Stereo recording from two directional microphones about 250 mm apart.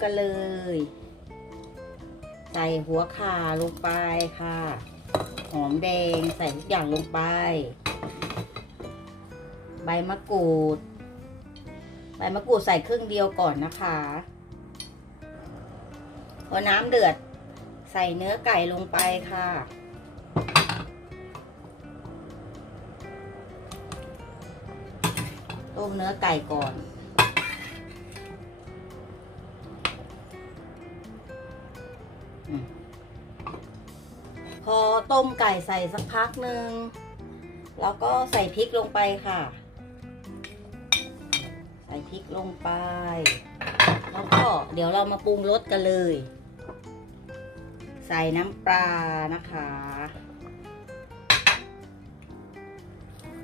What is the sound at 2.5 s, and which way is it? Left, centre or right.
Speech, left.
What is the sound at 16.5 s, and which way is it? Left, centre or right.
Speech, left.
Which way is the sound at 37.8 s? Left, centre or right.
Centre.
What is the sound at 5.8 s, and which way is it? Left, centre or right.
Speech, left.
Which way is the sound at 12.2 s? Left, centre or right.
Centre.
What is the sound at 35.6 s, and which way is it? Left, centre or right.
Speech, centre.